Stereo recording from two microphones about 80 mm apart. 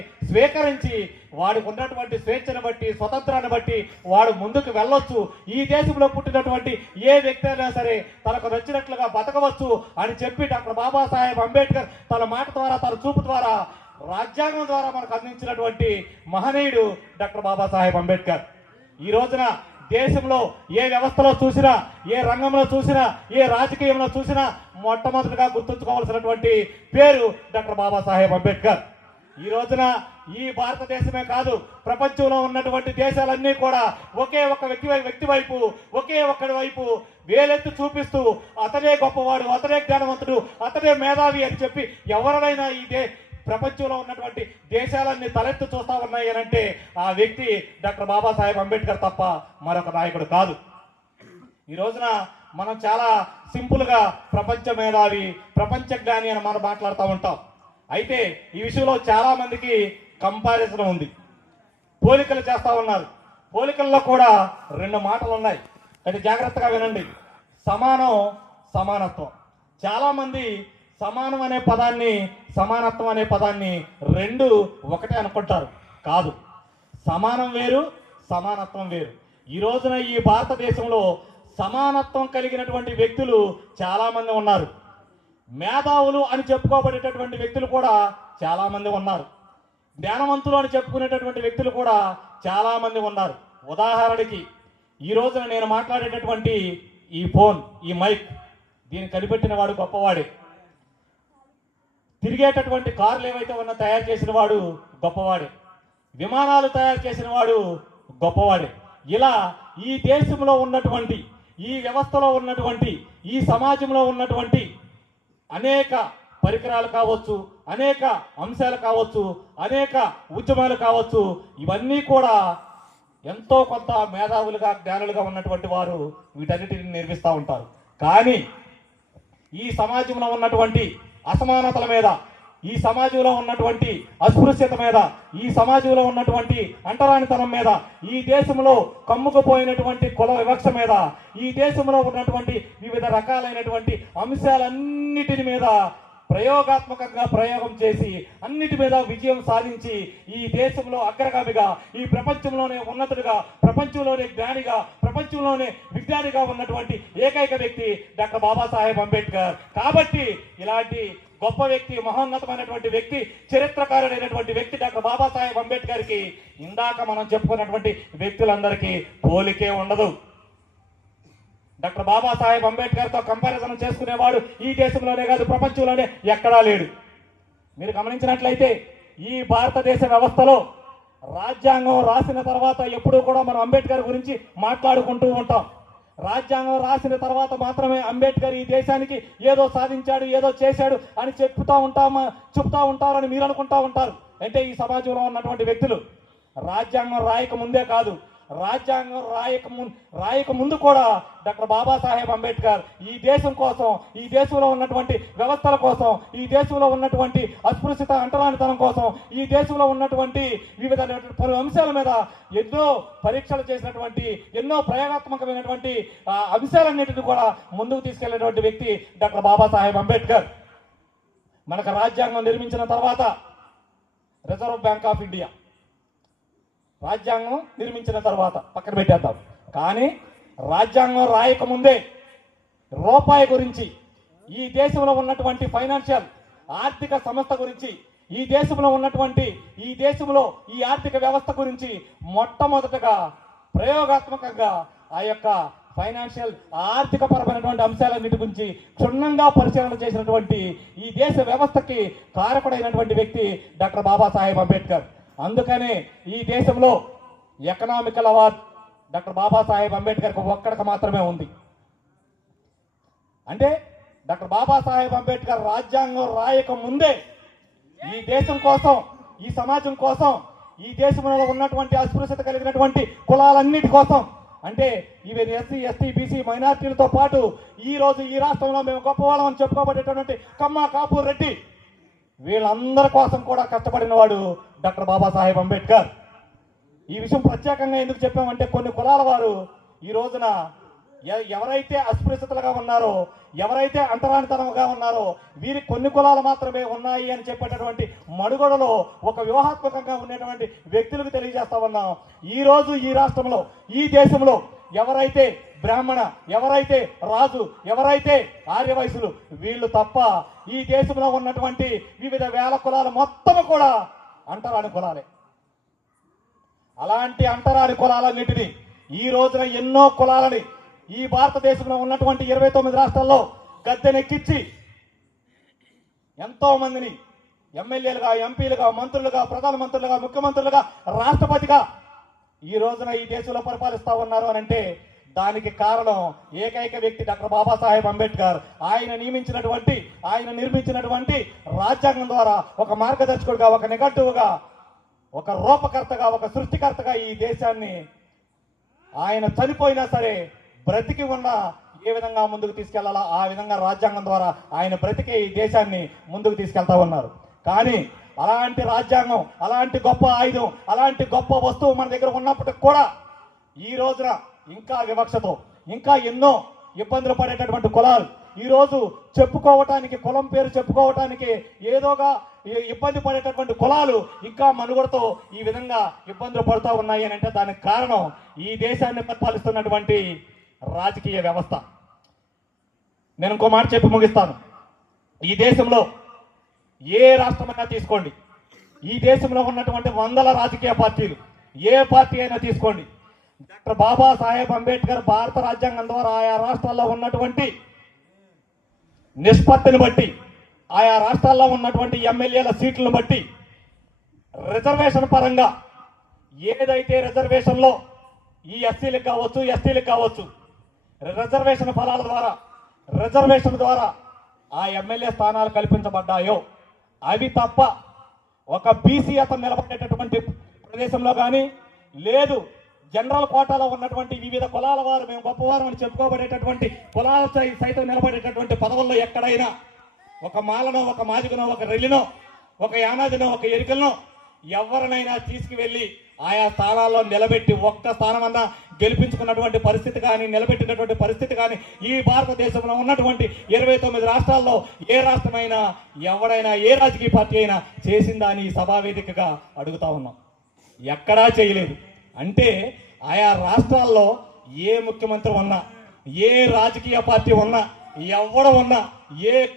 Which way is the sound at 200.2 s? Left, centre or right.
Right.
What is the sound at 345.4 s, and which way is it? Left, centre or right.
A man's voice, right.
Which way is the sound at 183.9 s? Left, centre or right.
Right.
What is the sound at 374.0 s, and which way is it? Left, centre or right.
A man's voice, right.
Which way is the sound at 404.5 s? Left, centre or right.
Right.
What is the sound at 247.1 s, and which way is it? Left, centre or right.
A man's voice, right.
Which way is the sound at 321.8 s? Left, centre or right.
Right.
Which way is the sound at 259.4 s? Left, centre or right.
Right.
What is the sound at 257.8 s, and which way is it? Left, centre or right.
A man's voice, right.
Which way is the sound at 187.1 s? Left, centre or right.
Right.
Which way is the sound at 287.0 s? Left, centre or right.
Right.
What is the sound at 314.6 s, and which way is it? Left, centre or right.
A man's voice, right.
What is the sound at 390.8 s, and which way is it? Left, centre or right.
Speech, right.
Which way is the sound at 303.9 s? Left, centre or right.
Right.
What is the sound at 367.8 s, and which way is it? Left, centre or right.
A man's voice, right.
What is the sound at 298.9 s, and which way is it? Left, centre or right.
A man's voice, right.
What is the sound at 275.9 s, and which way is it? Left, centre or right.
A man's voice, right.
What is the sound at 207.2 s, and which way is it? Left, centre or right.
A man's voice, right.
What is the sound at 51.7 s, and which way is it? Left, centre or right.
A man's voice, centre.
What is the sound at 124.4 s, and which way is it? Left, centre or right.
A man's voice, centre.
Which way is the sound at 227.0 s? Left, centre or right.
Right.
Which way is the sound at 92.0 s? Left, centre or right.
Centre.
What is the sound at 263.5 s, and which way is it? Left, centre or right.
A man's voice, right.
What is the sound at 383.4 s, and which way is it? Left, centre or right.
A man's voice, right.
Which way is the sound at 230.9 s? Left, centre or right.
Right.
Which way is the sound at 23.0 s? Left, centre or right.
Centre.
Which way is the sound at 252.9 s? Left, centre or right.
Right.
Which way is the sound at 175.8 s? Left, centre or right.
Right.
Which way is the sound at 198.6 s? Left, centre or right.
Right.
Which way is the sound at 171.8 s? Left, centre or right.
Right.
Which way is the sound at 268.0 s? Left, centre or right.
Right.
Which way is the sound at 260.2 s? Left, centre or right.
Right.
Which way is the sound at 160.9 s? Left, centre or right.
Right.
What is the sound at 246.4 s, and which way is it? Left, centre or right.
A man's voice, right.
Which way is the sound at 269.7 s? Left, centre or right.
Right.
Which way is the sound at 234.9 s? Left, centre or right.
Right.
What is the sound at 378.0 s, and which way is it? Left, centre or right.
A man's voice, right.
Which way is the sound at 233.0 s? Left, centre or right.
Right.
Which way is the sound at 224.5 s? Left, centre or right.
Right.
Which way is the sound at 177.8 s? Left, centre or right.
Right.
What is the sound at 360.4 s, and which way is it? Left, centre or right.
A man's voice, right.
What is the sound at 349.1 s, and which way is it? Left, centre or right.
A man's voice, right.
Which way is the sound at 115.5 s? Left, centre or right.
Centre.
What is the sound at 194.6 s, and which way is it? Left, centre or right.
Speech, right.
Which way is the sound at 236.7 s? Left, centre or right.
Right.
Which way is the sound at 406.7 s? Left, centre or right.
Right.